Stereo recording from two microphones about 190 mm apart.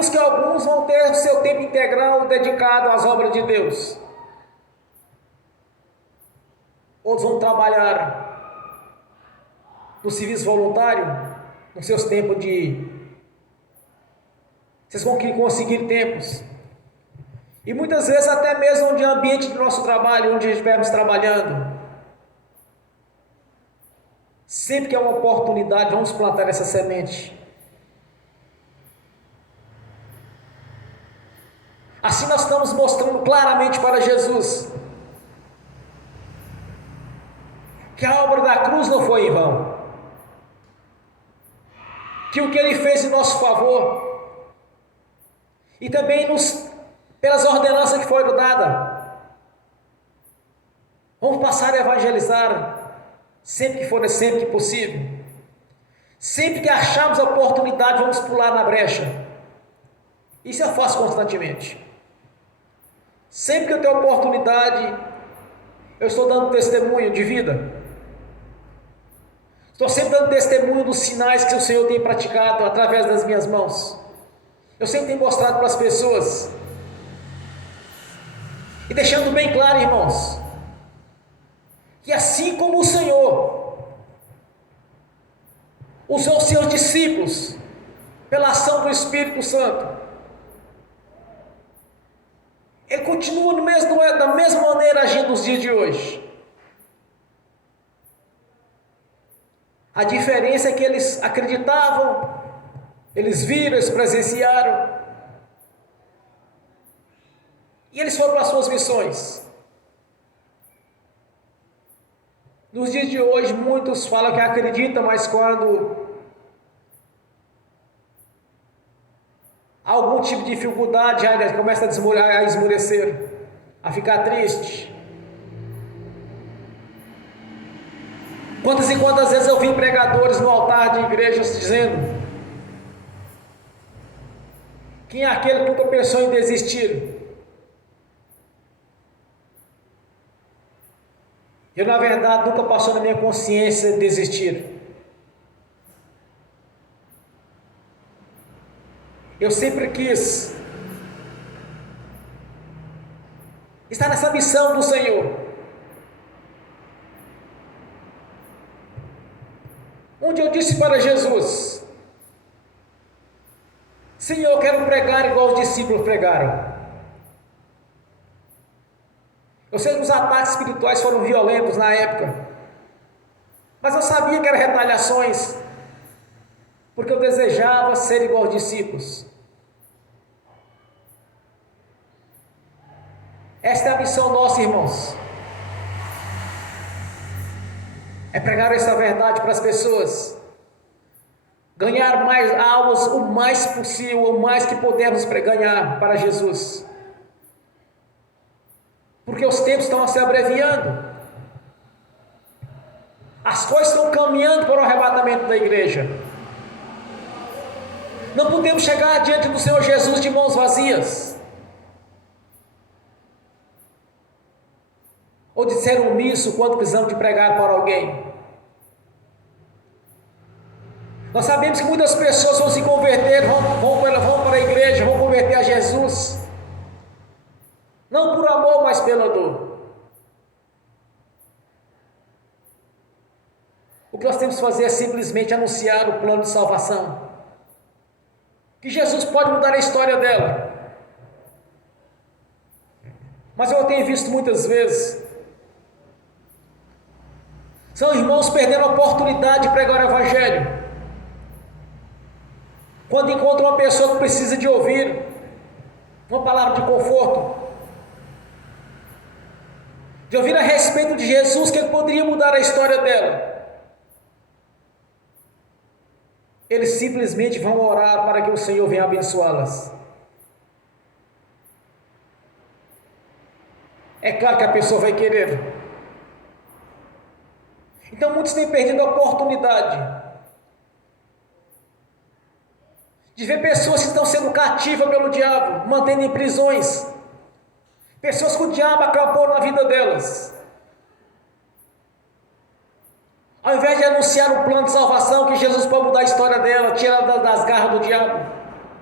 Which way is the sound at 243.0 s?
60° right (ahead or behind).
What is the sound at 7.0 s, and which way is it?
A man's voice, 60° right (ahead or behind).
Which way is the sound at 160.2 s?
60° right (ahead or behind).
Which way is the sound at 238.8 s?
60° right (ahead or behind).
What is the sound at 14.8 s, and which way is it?
A man's voice, 60° right (ahead or behind).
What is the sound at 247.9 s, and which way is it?
A man's voice, 60° right (ahead or behind).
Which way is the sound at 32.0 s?
60° right (ahead or behind).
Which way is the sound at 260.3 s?
60° right (ahead or behind).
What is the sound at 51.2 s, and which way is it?
A man's voice, 60° right (ahead or behind).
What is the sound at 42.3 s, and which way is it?
A man's voice, 60° right (ahead or behind).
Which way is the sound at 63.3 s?
60° right (ahead or behind).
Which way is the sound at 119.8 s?
60° right (ahead or behind).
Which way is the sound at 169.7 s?
60° right (ahead or behind).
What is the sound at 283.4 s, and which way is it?
A man's voice, 60° right (ahead or behind).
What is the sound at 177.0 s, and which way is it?
A man's voice, 60° right (ahead or behind).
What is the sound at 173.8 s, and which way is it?
A man's voice, 60° right (ahead or behind).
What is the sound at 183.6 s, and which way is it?
A man's voice, 60° right (ahead or behind).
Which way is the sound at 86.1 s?
60° right (ahead or behind).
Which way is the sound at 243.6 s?
60° right (ahead or behind).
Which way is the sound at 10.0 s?
60° right (ahead or behind).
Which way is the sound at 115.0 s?
60° right (ahead or behind).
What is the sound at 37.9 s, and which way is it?
A man's voice, 55° right (ahead or behind).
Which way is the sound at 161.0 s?
60° right (ahead or behind).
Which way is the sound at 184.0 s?
55° right (ahead or behind).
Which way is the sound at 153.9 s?
60° right (ahead or behind).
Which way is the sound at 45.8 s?
60° right (ahead or behind).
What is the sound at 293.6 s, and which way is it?
A man's voice, 60° right (ahead or behind).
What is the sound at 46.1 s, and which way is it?
A man's voice, 60° right (ahead or behind).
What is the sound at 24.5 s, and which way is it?
A man's voice, 60° right (ahead or behind).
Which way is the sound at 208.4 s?
60° right (ahead or behind).